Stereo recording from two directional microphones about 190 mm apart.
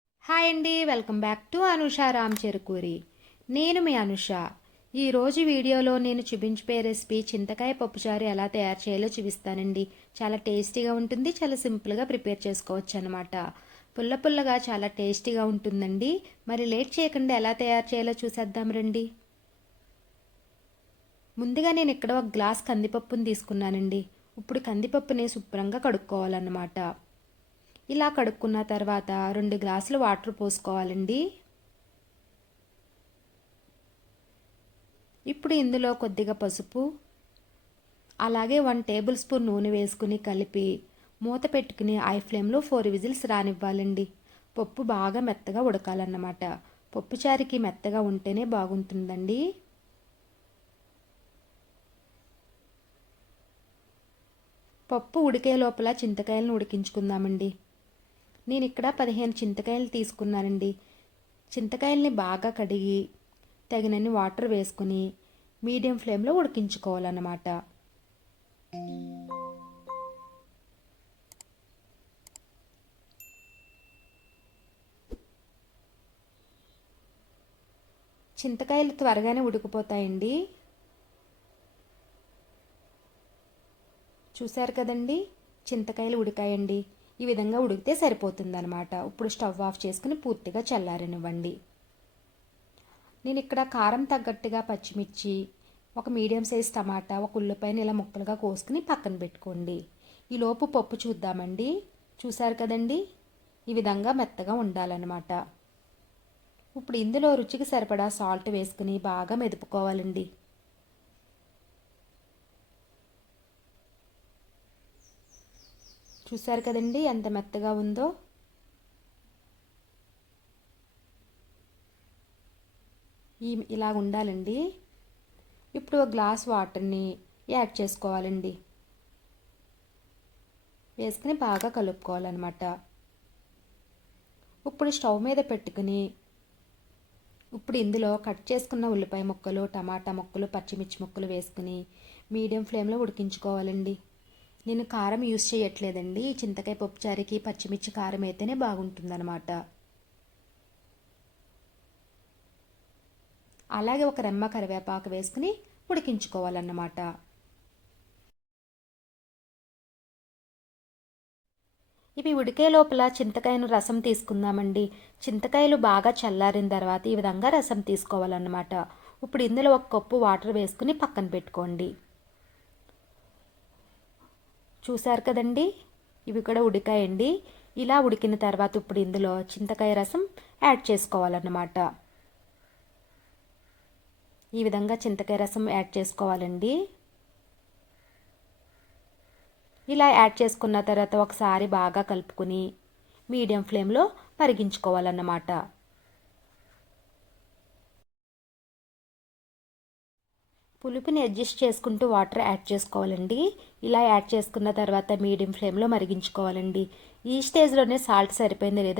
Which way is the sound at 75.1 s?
Centre (ahead or behind).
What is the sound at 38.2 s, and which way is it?
Speech, 15° left (ahead or behind).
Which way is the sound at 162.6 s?
10° left (ahead or behind).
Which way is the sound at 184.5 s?
5° left (ahead or behind).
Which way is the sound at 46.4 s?
15° left (ahead or behind).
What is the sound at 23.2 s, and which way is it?
Speech, 10° left (ahead or behind).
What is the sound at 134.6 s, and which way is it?
Speech, 20° left (ahead or behind).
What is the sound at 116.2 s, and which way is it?
A woman's voice, 20° left (ahead or behind).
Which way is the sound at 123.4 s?
15° left (ahead or behind).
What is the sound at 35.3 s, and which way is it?
Speech, 10° left (ahead or behind).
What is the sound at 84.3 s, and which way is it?
Speech, 15° left (ahead or behind).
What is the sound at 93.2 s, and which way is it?
A woman's voice, 15° left (ahead or behind).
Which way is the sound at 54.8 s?
15° left (ahead or behind).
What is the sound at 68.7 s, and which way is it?
Music, 5° right (ahead or behind).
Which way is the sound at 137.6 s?
15° left (ahead or behind).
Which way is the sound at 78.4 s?
15° left (ahead or behind).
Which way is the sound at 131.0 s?
15° left (ahead or behind).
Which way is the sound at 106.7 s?
15° left (ahead or behind).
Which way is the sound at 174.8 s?
10° left (ahead or behind).